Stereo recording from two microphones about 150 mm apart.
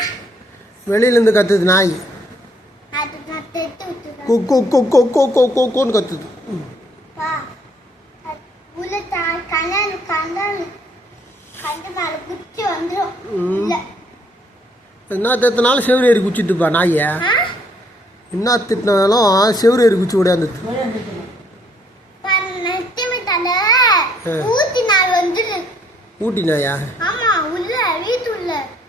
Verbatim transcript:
வெளியிலேருந்து கத்துது நாய். குக்கு குக்கு குக்கு குக்குன்னு கத்துது. என்ன திட்டினாலும் செவ்வரி ஏறி குச்சிட்டுப்பா நாயை. என்ன திட்டினாலும் செவ்வரி ஏறி குச்சி ஓடியாந்துது. ஊட்டி நாயா?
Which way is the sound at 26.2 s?
15° left (ahead or behind).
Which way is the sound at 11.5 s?
20° left (ahead or behind).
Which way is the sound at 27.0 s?
30° left (ahead or behind).